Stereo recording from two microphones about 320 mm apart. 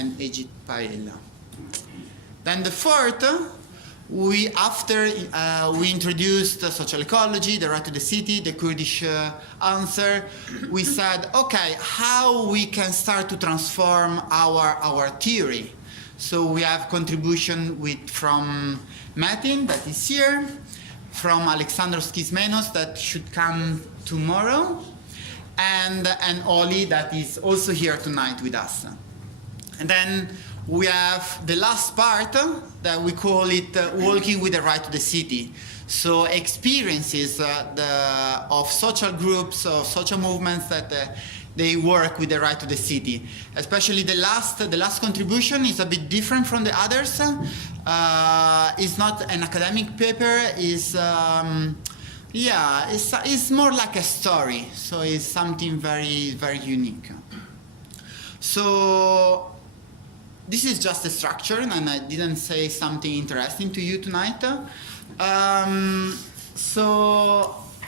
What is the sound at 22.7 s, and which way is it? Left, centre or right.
A man's voice, right.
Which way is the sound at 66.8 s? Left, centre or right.
Right.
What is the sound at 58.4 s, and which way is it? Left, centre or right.
A woman's voice, right.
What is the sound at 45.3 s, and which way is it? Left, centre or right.
A woman's voice, right.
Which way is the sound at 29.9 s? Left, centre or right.
Right.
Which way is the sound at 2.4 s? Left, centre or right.
Right.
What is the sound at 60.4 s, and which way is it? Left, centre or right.
A woman's voice, right.